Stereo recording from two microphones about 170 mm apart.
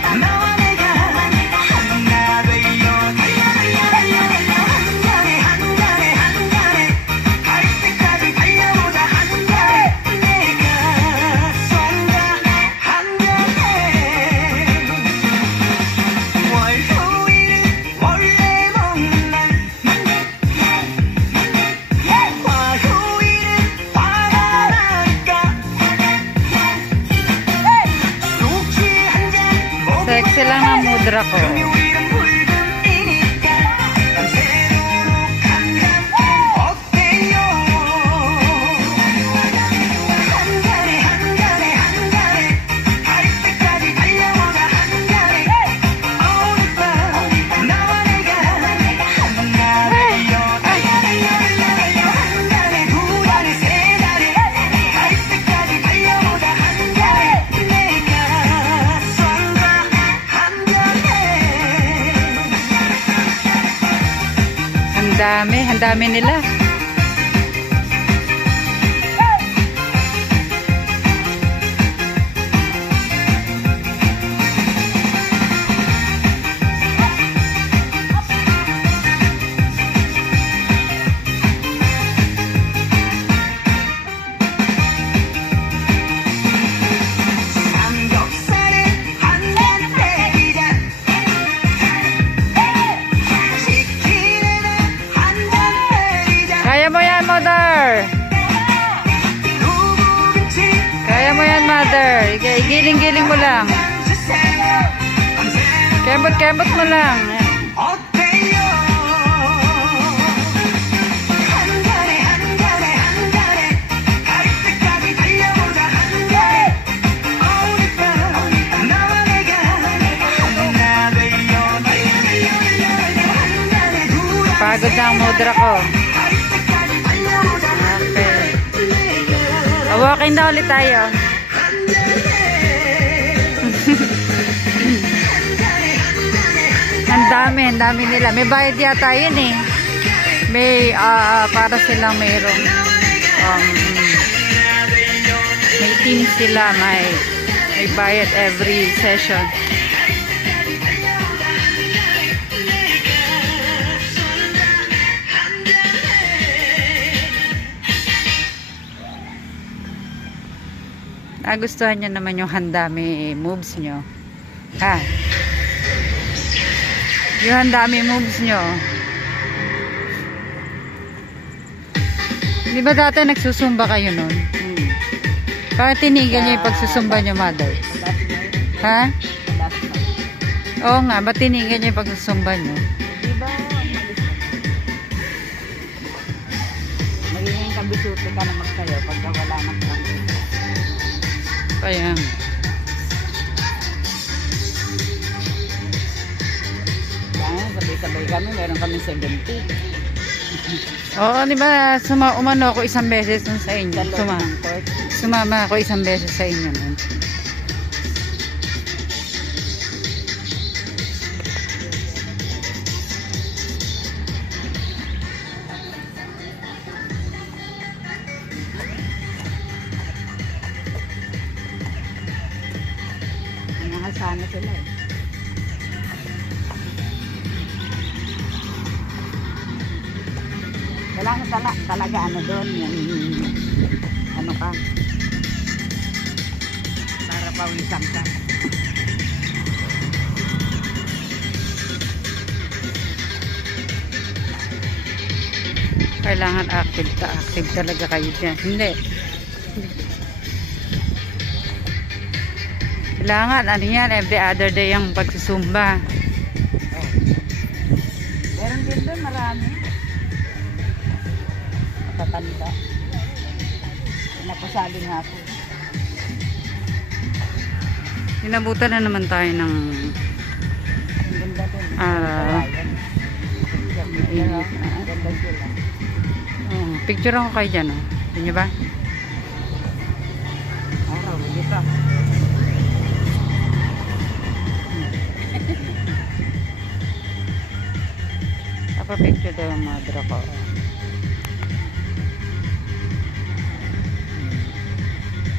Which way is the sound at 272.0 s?
Centre (ahead or behind).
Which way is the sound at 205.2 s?
15° right (ahead or behind).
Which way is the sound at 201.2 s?
20° right (ahead or behind).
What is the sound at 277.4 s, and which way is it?
Speech, 15° right (ahead or behind).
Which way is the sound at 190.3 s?
90° right.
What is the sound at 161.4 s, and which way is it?
Speech, 15° right (ahead or behind).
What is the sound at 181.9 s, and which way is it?
Speech, 15° right (ahead or behind).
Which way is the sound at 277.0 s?
25° right (ahead or behind).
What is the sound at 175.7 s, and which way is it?
Speech, 15° right (ahead or behind).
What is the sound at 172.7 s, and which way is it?
Speech, 25° right (ahead or behind).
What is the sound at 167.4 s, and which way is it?
Speech, 10° right (ahead or behind).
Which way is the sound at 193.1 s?
90° right.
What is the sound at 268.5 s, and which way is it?
Speech, centre (ahead or behind).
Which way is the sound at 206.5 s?
90° right.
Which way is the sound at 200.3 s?
90° right.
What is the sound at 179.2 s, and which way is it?
Music, 90° right.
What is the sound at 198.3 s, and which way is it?
Speech, 35° right (ahead or behind).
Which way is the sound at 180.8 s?
15° right (ahead or behind).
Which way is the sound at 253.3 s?
10° right (ahead or behind).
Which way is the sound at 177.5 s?
90° right.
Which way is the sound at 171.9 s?
90° right.